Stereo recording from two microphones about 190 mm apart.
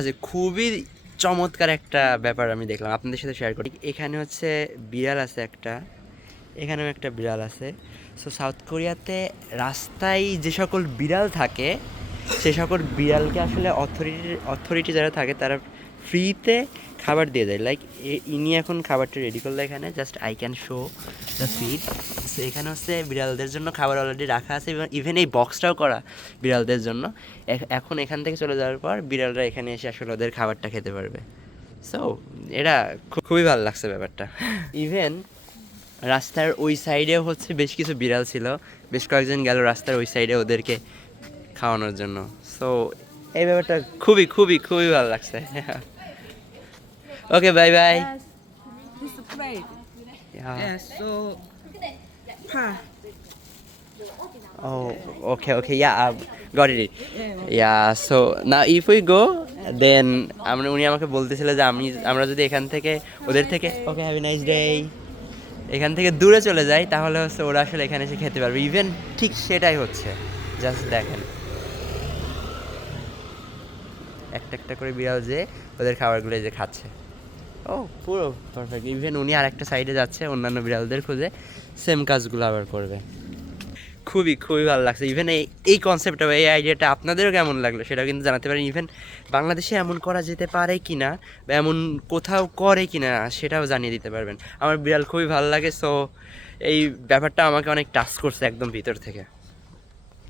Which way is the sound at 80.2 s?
10° right (ahead or behind).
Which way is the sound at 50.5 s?
60° left (ahead or behind).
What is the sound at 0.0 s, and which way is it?
Speech, centre (ahead or behind).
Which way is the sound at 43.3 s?
20° right (ahead or behind).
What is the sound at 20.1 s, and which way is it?
Speech, 5° right (ahead or behind).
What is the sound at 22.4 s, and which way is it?
Speech, 5° left (ahead or behind).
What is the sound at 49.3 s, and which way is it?
Speech, 25° left (ahead or behind).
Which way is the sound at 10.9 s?
15° right (ahead or behind).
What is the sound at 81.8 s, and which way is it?
Speech, 25° right (ahead or behind).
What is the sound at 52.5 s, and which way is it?
Speech, 65° left (ahead or behind).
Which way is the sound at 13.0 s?
15° right (ahead or behind).